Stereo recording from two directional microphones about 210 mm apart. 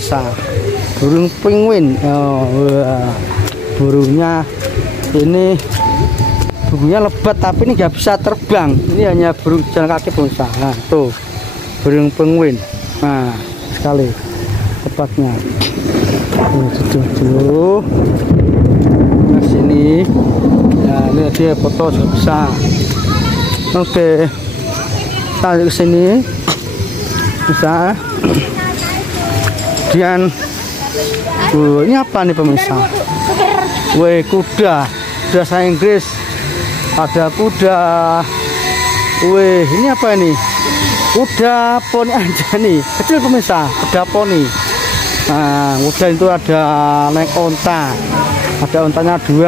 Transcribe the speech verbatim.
Sa burung penguin, oh, burungnya ini burungnya lebat tapi ini nggak bisa terbang. Ini hanya burung jalan kaki bangsa. Nah, tuh burung penguin. Nah, sekali tepatnya. Tuh, nah sini. Nah, ini dia foto juga bisa. Oke, tarik ke sini bisa. Kemudian uh, ini apa nih pemirsa? Weh, kuda, kuda bahasa Inggris. Ada kuda. Weh, ini apa ini? Kuda poni aja nih, kecil pemirsa, kuda poni. Nah, kuda itu ada naik onta, ada ontanya dua.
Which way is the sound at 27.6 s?
10° right (ahead or behind).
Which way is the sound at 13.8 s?
20° left (ahead or behind).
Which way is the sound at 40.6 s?
50° right (ahead or behind).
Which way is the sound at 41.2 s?
10° left (ahead or behind).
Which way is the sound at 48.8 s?
10° right (ahead or behind).